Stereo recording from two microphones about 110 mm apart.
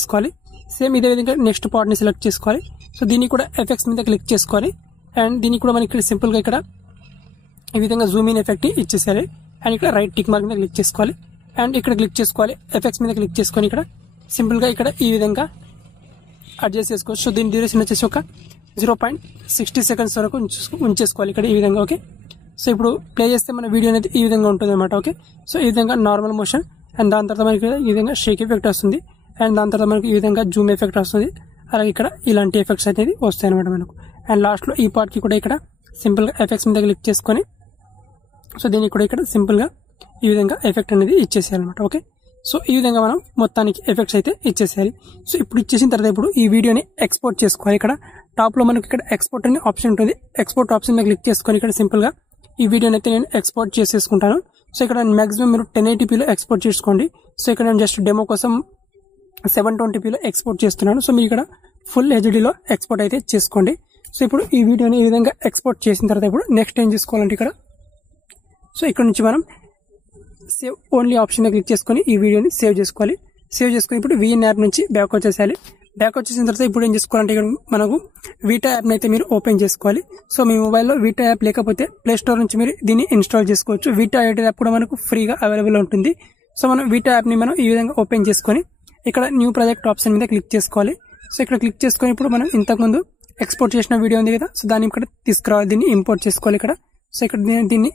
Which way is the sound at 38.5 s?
35° left (ahead or behind).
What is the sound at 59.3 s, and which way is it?
A woman's voice, 30° left (ahead or behind).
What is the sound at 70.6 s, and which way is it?
A woman's voice, 25° left (ahead or behind).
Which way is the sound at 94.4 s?
30° left (ahead or behind).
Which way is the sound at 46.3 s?
15° left (ahead or behind).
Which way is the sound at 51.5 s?
35° left (ahead or behind).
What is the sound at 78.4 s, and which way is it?
Speech, 30° left (ahead or behind).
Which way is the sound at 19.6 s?
40° left (ahead or behind).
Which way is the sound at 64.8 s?
35° left (ahead or behind).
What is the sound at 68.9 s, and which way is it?
Speech, 5° left (ahead or behind).